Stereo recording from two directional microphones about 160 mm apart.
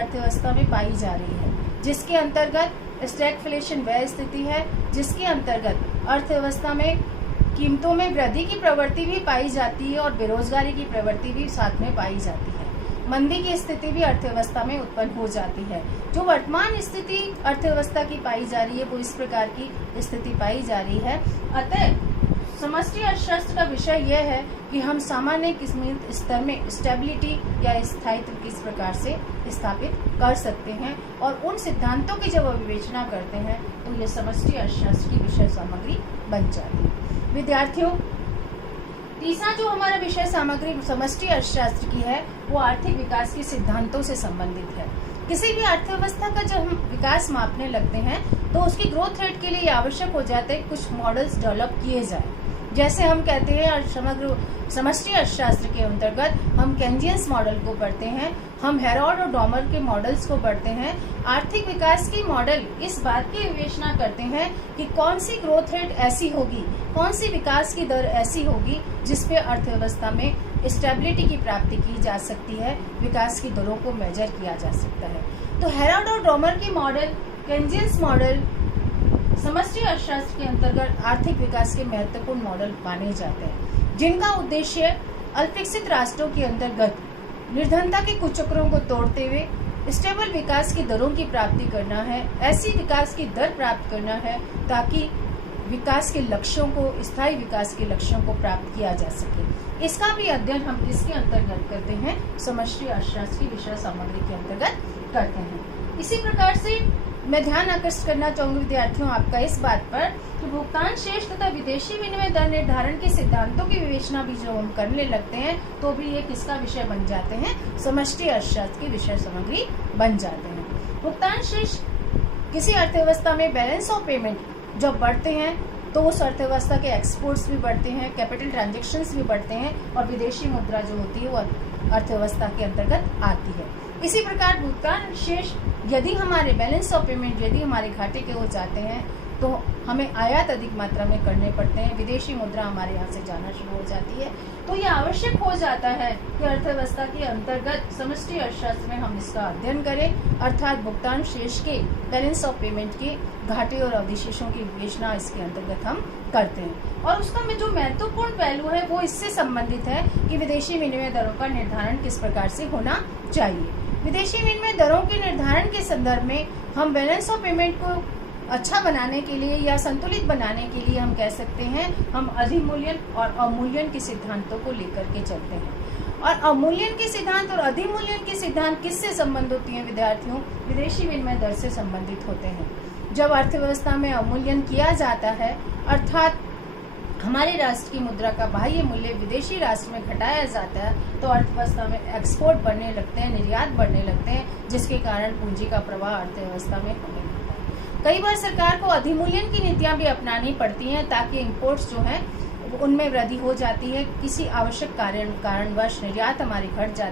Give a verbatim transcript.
अर्थव्यवस्था में पाई जा रही है, जिसके अंतर्गत स्टैगफ्लेशन वह स्थिति है जिसके अंतर्गत अर्थव्यवस्था में कीमतों में वृद्धि की प्रवृत्ति भी पाई जाती है और बेरोजगारी की प्रवृत्ति भी साथ में पाई जाती है। मंदी की स्थिति भी अर्थव्यवस्था में उत्पन्न हो जाती है। जो वर्तमान स्थिति अर्थव्यवस्था की पाई जा रही है वो इस प्रकार की स्थिति पाई जा रही है। अतः समष्टि अर्थशास्त्र का विषय यह है कि हम सामान्य किस्म स्तर में स्टेबिलिटी या स्थायित्व किस प्रकार से स्थापित कर सकते हैं और उन सिद्धांतों की जब विवेचना करते हैं तो ये समष्टि अर्थशास्त्र की विषय सामग्री बन जाती है। विद्यार्थियों, तीसरा जो हमारा विषय सामग्री समष्टि अर्थशास्त्र की है वो आर्थिक विकास के सिद्धांतों से संबंधित है। किसी भी अर्थव्यवस्था का जब हम विकास मापने लगते हैं तो उसकी ग्रोथ रेट के लिए आवश्यक हो जाते हैं कुछ मॉडल्स डेवलप किए जाए। जैसे हम कहते हैं समग्र समष्टि अर्थशास्त्र के अंतर्गत हम केंजियंस मॉडल को पढ़ते हैं, हम हेरोड और डॉमर के मॉडल्स को पढ़ते हैं। आर्थिक विकास की मॉडल इस बात की विवेचना करते हैं कि कौन सी ग्रोथ रेट ऐसी होगी, कौन सी विकास की दर ऐसी होगी जिसपे अर्थव्यवस्था में स्टेबिलिटी की प्राप्ति की जा सकती है, विकास की दरों को मेजर किया जा सकता है। तो हेरोड और डॉमर की मॉडल, केंजियंस मॉडल समष्टि अर्थशास्त्र के अंतर्गत आर्थिक विकास के महत्वपूर्ण मॉडल माने जाते हैं, जिनका उद्देश्य अल्पविकसित राष्ट्रों के अंतर्गत निर्धनता के कुचक्रों को तोड़ते हुए स्टेबल विकास की दरों की प्राप्ति करना है। ऐसी विकास की दर प्राप्त करना है ताकि विकास के लक्ष्यों को, स्थायी विकास के लक्ष्यों को प्राप्त किया जा सके। इसका भी अध्ययन हम किसके अंतर्गत करते हैं? समष्टि अर्थशास्त्र की विषय सामग्री के अंतर्गत करते हैं। इसी प्रकार से मैं ध्यान आकर्षित करना चाहूंगी विद्यार्थियों आपका इस बात पर कि भुगतान शेष तथा विदेशी विनिमय दर निर्धारण के सिद्धांतों की विवेचना भी जो हम करने लगते हैं तो भी ये किसका विषय बन जाते हैं? समष्टि अर्थशास्त्र की विषय सामग्री बन जाते हैं। भुगतान शेष किसी अर्थव्यवस्था में बैलेंस ऑफ पेमेंट जब बढ़ते हैं तो उस अर्थव्यवस्था के एक्सपोर्ट्स भी बढ़ते हैं, कैपिटल ट्रांजेक्शन्स भी बढ़ते हैं और विदेशी मुद्रा जो होती है वो अर्थव्यवस्था के अंतर्गत आती है। इसी प्रकार भुगतान शेष यदि हमारे बैलेंस ऑफ पेमेंट यदि हमारे घाटे के हो जाते हैं तो हमें आयात अधिक मात्रा में करने पड़ते हैं, विदेशी मुद्रा हमारे यहाँ से जाना शुरू हो जाती है। तो ये आवश्यक हो जाता है कि अर्थव्यवस्था के अंतर्गत समष्टि अर्थशास्त्र में हम इसका अध्ययन करें, अर्थात भुगतान शेष के, बैलेंस ऑफ पेमेंट के घाटे और अवशेषों की विवेचना इसके अंतर्गत हम करते हैं। और उसका में जो महत्वपूर्ण पहलू है वो इससे संबंधित है कि विदेशी विनिमय दरों का निर्धारण किस प्रकार से होना चाहिए। विदेशी विनिमय दरों के निर्धारण के संदर्भ में हम बैलेंस ऑफ पेमेंट को अच्छा बनाने के लिए या संतुलित बनाने के लिए हम कह सकते हैं हम अधिमूल्यन और अवमूल्यन के सिद्धांतों को लेकर के चलते हैं। और अवमूल्यन के सिद्धांत और अधिमूल्यन के सिद्धांत किससे संबंध होती हैं विद्यार्थियों? विदेशी विनिमय दर से संबंधित होते हैं। जब अर्थव्यवस्था में अवमूल्यन किया जाता है अर्थात हमारे राष्ट्र की मुद्रा का बाह्य मूल्य विदेशी राष्ट्र में घटाया जाता है तो अर्थव्यवस्था में एक्सपोर्ट बढ़ने लगते हैं, निर्यात बढ़ने लगते हैं, जिसके कारण पूंजी का प्रवाह अर्थव्यवस्था में होने लगता है। कई बार सरकार को अधिमूल्यन की नीतियां भी अपनानी पड़ती हैं ताकि इंपोर्ट्स जो हैं उनमें वृद्धि हो जाती है, किसी आवश्यक कारण कारणवश निर्यात हमारी घट जाती है।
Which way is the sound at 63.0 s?
10° left (ahead or behind).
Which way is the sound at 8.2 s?
15° left (ahead or behind).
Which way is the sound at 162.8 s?
15° left (ahead or behind).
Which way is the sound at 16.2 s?
15° left (ahead or behind).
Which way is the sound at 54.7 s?
15° left (ahead or behind).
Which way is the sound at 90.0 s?
15° left (ahead or behind).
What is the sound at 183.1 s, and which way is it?
A woman's voice, 15° left (ahead or behind).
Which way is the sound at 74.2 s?
15° left (ahead or behind).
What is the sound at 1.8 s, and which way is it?
A woman's voice, 15° left (ahead or behind).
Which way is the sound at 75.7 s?
15° left (ahead or behind).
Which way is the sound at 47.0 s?
15° left (ahead or behind).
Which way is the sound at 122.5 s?
20° left (ahead or behind).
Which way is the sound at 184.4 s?
15° left (ahead or behind).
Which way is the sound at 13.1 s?
15° left (ahead or behind).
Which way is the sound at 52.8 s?
15° left (ahead or behind).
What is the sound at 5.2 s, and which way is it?
A woman's voice, 15° left (ahead or behind).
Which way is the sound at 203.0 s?
15° left (ahead or behind).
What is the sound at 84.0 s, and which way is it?
A woman's voice, 15° left (ahead or behind).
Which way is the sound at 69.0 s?
15° left (ahead or behind).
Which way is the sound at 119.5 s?
20° left (ahead or behind).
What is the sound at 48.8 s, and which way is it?
A woman's voice, 15° left (ahead or behind).